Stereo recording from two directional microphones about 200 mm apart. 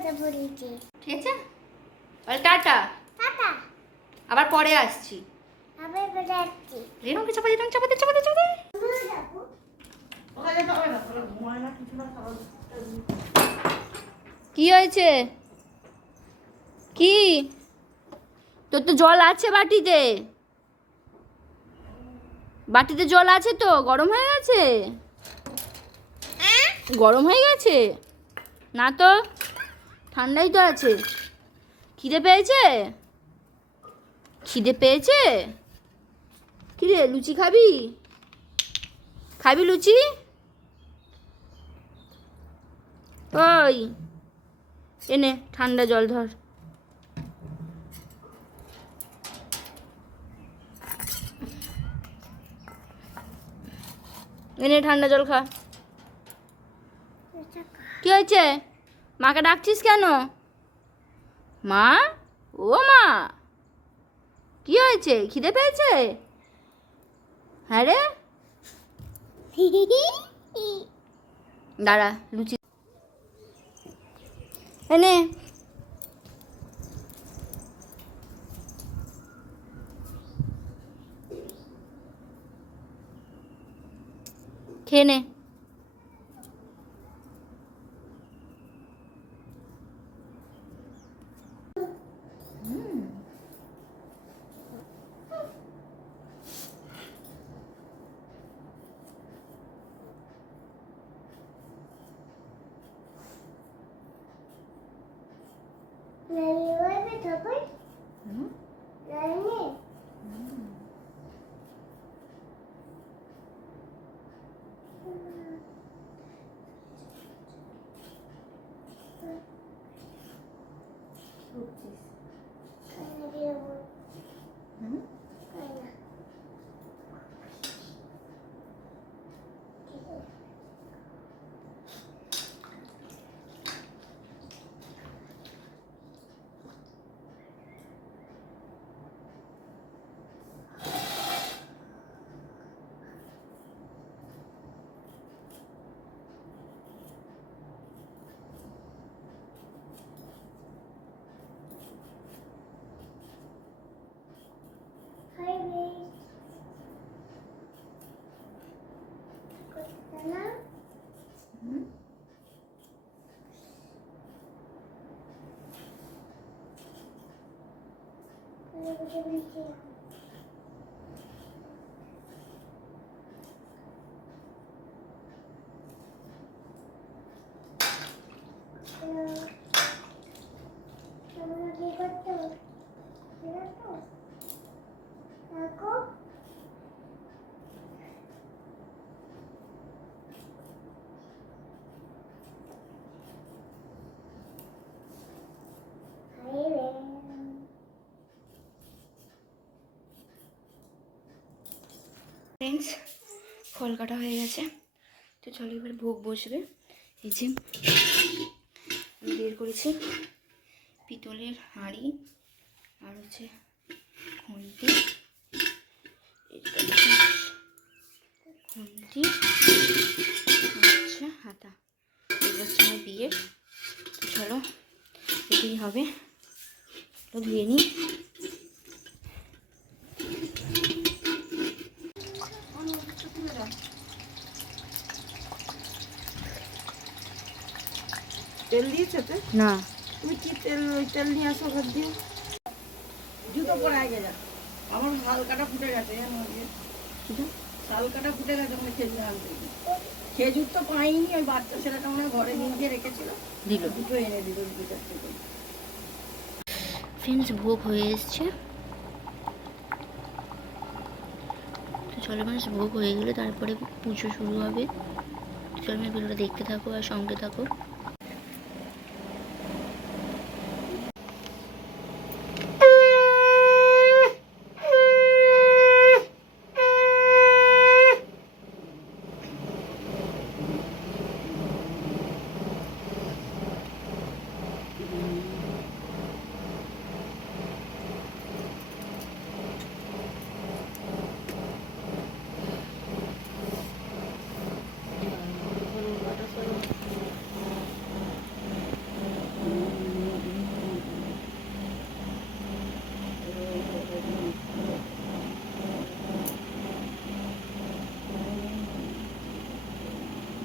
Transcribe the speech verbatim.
ঠিক আছে, তাহলে টাটা টাটা, আবার পরে আসছি। আবার পরে আসছি। রেনুকে চাপা দিন, চাপা দিন, চাপা দিন, চাপা দিন। কি হয়েছে? কি তোর তো জল আছে বাটিতে, বাটিতে জল আছে তো, গরম হয়ে গেছে, গরম হয়ে গেছে না তো, ঠান্ডাই তো আছে। খিদে পেয়েছে, খিদে পেয়েছে। কি রে, লুচি খাবি? খাবি লুচি? ওই এনে ঠান্ডা জল ধর। এনে ঠান্ডা জল খা। কি হয়েছে? মাকে ডাকছিস কেন? মা, ও মা, কি হয়েছে? খিদে পেয়েছে? হ্যাঁ রে, দাঁড়া লুচি এনে। খেয়ে নে। ফ্রেন্ডস, ফল কাটা হয়ে গেছে, তো চলো এবার ভোগ বসবে। এই যে আমি বের করেছি পিতলের হাঁড়ি আর হচ্ছে খুন্তি, খুন্তি হচ্ছে হাতা, এগুলো হচ্ছে আমার বিয়ের। তো চলো এটাই হবে, তো ধুয়ে নিই। তেল দিয়েছে তো না, তুমি কি তেল তেল নিয়ে আসো ঘর দিয়ে? জুতো পরে আগে যা, আমার হালকাটা ফুটে গেছে, হালকাটা ফুটে গেছে, মানে খেজুর আনতে খেজুর তো পাইনি, ওই বাচ্চা ছেলেটা মানে ঘরে নিয়ে গিয়ে রেখেছিল, দিল দুটো এনে দিল দুটো। ফ্রেন্ডস, ভোগ হয়ে এসছে, তো চলো মানে ভোগ হয়ে গেলে তারপরে পুজো শুরু হবে। চলো মানে ভিডিওটা দেখতে থাকো আর সঙ্গে থাকো।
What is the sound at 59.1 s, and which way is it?
A woman's voice, centre (ahead or behind).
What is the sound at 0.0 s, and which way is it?
A child's voice, 55° left (ahead or behind).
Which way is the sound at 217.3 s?
10° left (ahead or behind).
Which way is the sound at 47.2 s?
55° right (ahead or behind).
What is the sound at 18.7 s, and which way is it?
A woman's voice, 20° right (ahead or behind).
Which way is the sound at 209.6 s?
25° right (ahead or behind).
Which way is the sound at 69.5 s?
30° left (ahead or behind).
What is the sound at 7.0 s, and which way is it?
A woman's voice, centre (ahead or behind).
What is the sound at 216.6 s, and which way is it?
Dishes, 30° left (ahead or behind).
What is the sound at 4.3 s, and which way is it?
A woman's voice, centre (ahead or behind).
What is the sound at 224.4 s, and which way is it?
Cutlery, 5° right (ahead or behind).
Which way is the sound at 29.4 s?
40° right (ahead or behind).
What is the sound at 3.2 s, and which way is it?
Babbling, 15° left (ahead or behind).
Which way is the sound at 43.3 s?
5° right (ahead or behind).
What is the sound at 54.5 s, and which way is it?
A woman's voice, centre (ahead or behind).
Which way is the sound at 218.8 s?
Centre (ahead or behind).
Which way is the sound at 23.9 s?
10° right (ahead or behind).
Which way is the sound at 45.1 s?
5° right (ahead or behind).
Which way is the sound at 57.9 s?
Centre (ahead or behind).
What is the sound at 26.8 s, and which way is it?
Speech, 30° right (ahead or behind).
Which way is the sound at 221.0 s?
5° left (ahead or behind).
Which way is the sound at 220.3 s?
20° left (ahead or behind).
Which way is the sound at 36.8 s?
15° right (ahead or behind).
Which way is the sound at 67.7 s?
15° right (ahead or behind).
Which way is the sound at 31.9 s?
Centre (ahead or behind).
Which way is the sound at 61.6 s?
Centre (ahead or behind).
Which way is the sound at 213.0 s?
5° right (ahead or behind).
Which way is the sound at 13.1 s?
30° right (ahead or behind).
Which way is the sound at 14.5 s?
Centre (ahead or behind).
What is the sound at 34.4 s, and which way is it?
A woman's voice, centre (ahead or behind).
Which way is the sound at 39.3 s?
Centre (ahead or behind).